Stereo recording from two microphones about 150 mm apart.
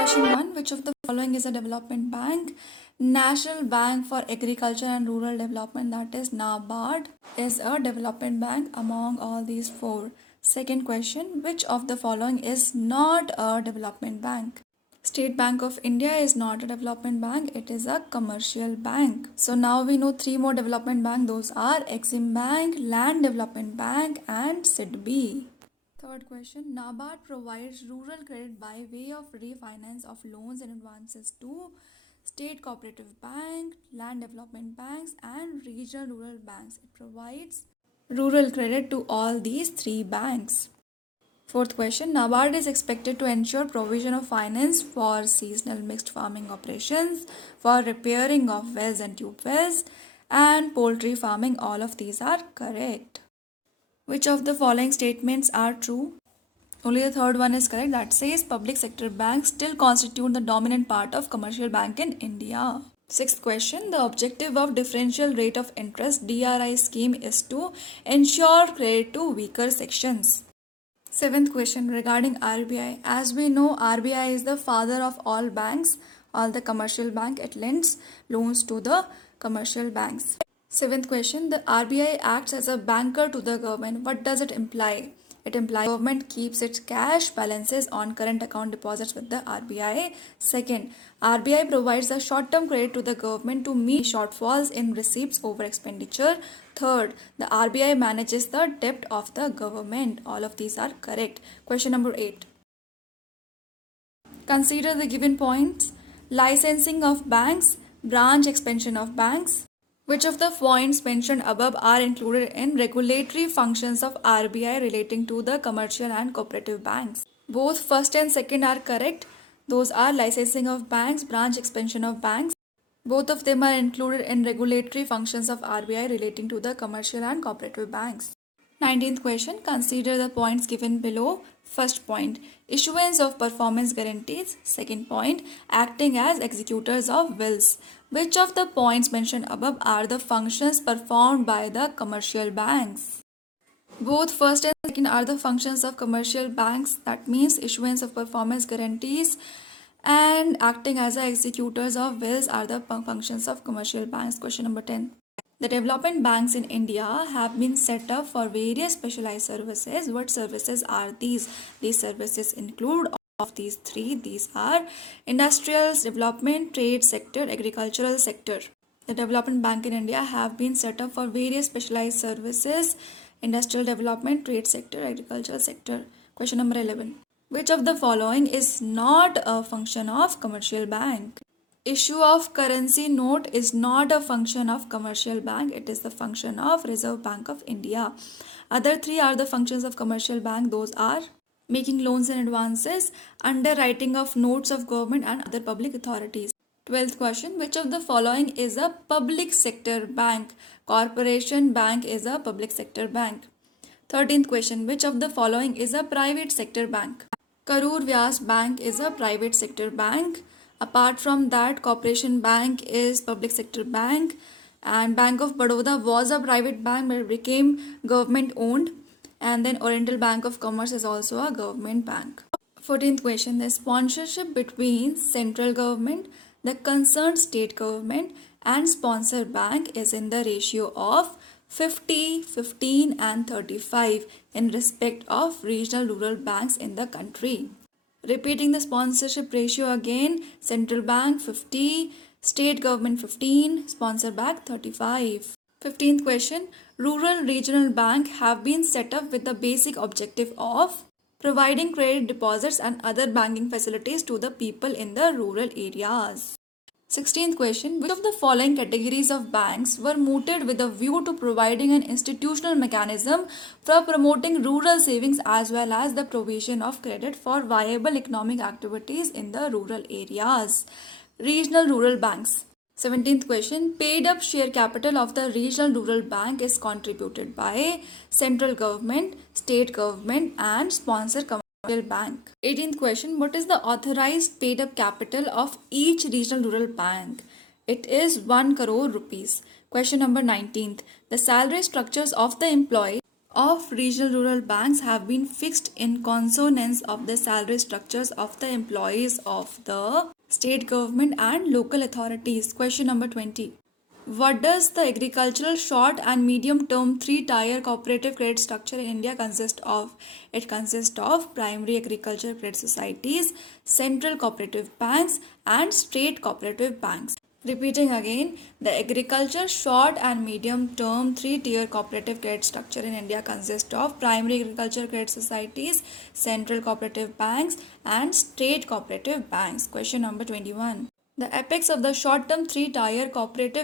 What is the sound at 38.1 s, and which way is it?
A woman's voice, 35° left (ahead or behind).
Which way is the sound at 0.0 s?
35° left (ahead or behind).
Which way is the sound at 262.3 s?
30° left (ahead or behind).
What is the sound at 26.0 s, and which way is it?
A woman's voice, 35° left (ahead or behind).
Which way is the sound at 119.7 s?
40° left (ahead or behind).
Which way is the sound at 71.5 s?
35° left (ahead or behind).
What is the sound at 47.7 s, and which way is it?
A woman's voice, 35° left (ahead or behind).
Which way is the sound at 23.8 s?
35° left (ahead or behind).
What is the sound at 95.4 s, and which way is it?
Speech, 35° left (ahead or behind).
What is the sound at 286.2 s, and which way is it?
A woman's voice, 30° left (ahead or behind).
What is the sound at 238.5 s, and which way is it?
Speech, 40° left (ahead or behind).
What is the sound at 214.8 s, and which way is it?
Speech, 35° left (ahead or behind).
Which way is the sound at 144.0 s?
40° left (ahead or behind).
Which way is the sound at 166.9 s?
40° left (ahead or behind).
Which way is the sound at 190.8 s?
40° left (ahead or behind).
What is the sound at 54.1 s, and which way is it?
A woman's voice, 50° left (ahead or behind).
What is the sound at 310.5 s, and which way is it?
A woman's voice, 45° left (ahead or behind).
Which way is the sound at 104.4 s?
35° left (ahead or behind).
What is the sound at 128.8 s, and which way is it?
A woman's voice, 40° left (ahead or behind).